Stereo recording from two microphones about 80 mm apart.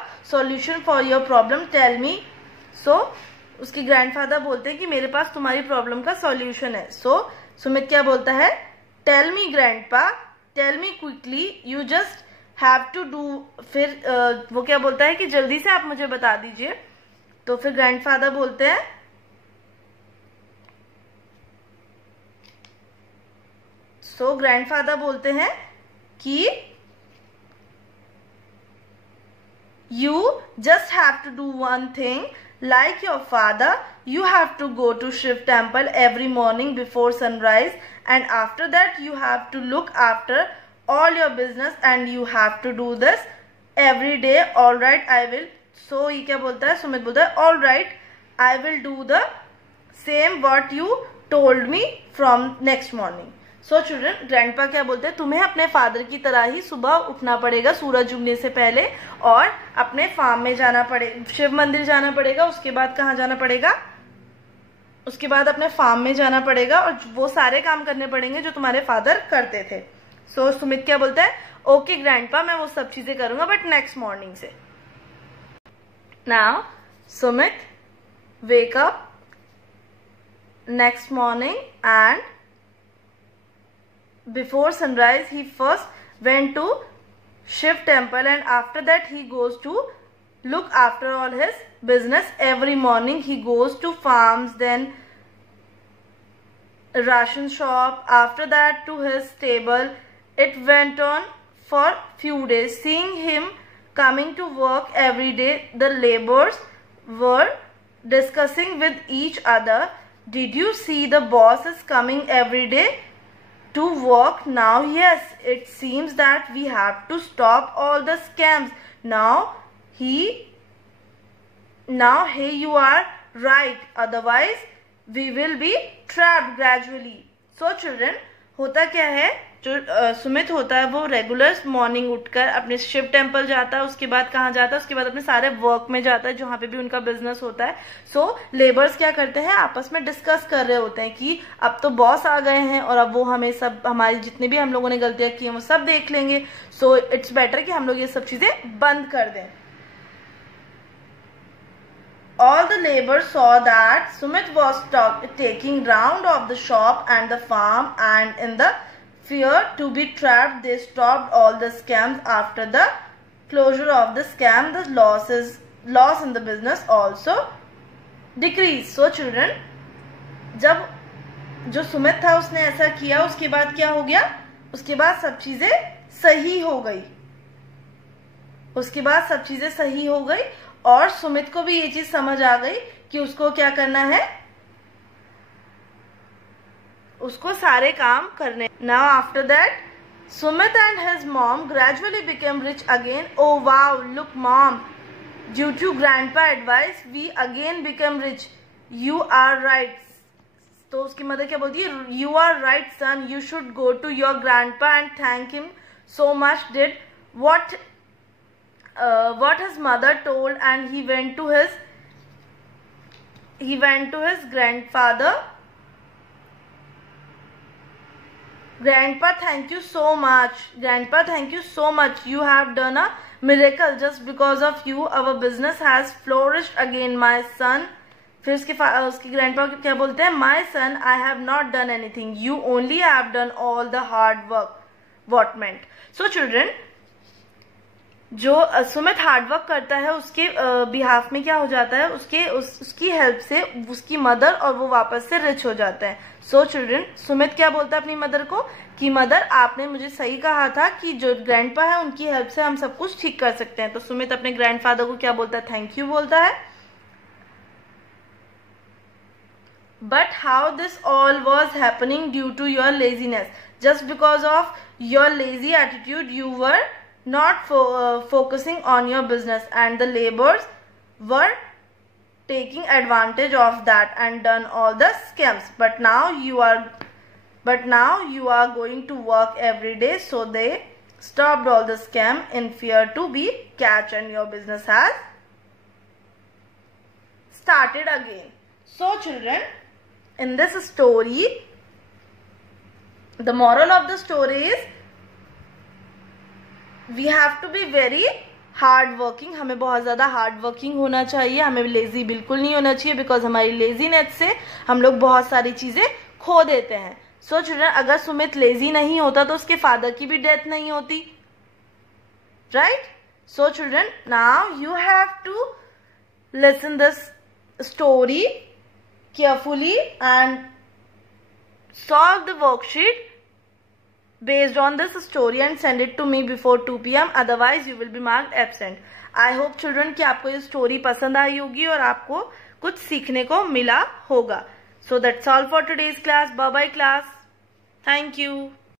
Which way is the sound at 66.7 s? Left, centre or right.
Left.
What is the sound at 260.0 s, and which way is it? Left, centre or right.
A woman's voice, left.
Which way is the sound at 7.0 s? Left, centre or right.
Left.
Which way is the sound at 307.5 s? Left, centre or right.
Left.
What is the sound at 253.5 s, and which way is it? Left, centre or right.
A woman's voice, left.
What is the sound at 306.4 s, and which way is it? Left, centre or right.
A woman's voice, left.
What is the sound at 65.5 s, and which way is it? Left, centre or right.
A woman's voice, left.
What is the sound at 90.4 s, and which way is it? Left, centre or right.
Speech, left.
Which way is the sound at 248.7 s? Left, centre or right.
Left.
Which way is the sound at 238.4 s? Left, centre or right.
Left.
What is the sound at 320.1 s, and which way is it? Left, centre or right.
A woman's voice, left.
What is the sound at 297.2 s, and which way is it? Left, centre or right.
A woman's voice, left.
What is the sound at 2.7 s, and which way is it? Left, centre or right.
A woman's voice, left.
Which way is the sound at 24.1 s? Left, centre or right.
Left.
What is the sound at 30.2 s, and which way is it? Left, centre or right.
A woman's voice, left.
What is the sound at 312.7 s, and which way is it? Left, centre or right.
A woman's voice, left.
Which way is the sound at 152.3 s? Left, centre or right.
Left.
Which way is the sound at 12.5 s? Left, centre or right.
Left.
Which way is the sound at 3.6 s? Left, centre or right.
Left.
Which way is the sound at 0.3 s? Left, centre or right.
Left.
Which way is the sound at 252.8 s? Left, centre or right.
Left.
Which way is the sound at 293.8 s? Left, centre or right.
Left.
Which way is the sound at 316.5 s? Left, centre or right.
Left.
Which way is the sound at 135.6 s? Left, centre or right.
Left.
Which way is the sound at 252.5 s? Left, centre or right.
Left.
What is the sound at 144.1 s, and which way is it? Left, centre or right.
Speech, left.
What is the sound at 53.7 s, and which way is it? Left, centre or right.
A woman's voice, left.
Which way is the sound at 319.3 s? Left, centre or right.
Left.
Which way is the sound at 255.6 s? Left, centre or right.
Left.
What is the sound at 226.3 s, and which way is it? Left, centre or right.
A woman's voice, left.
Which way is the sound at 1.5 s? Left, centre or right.
Left.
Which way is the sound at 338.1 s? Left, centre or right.
Centre.